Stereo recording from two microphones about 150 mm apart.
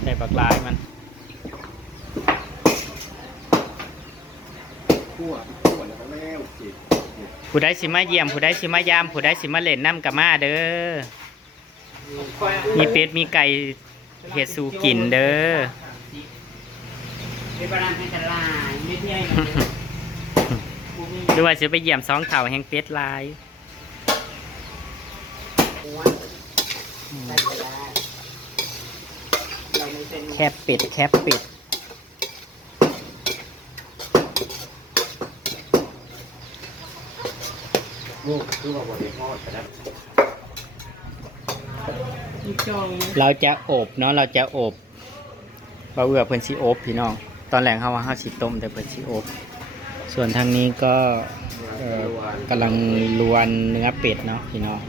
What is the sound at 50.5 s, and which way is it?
Speech, 65° right (ahead or behind).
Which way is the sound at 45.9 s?
15° right (ahead or behind).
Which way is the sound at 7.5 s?
Centre (ahead or behind).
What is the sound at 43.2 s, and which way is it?
Speech, 70° right (ahead or behind).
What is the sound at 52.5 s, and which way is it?
Speech, 70° right (ahead or behind).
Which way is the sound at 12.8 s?
5° right (ahead or behind).